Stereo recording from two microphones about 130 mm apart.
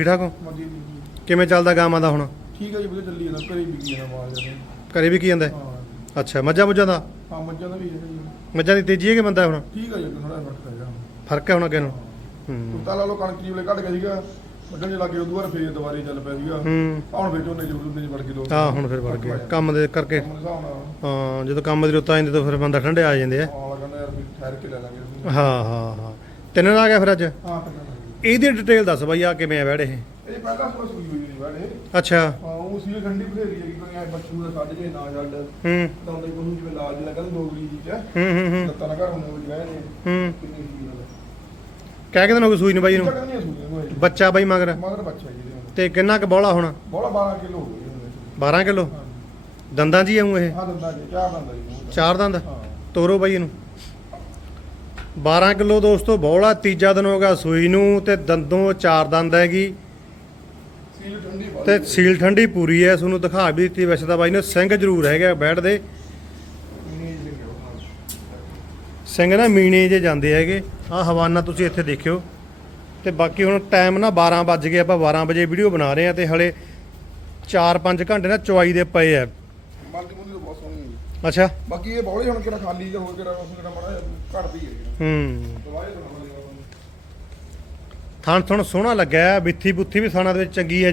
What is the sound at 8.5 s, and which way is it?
A man's voice, 10° right (ahead or behind).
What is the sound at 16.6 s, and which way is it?
A man's voice, 5° left (ahead or behind).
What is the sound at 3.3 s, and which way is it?
Speech, 70° right (ahead or behind).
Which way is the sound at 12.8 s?
20° right (ahead or behind).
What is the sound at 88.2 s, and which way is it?
A man's voice, centre (ahead or behind).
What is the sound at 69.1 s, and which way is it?
A man's voice, 5° left (ahead or behind).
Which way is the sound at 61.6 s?
Centre (ahead or behind).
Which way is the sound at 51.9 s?
5° right (ahead or behind).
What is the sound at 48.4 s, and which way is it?
A man's voice, centre (ahead or behind).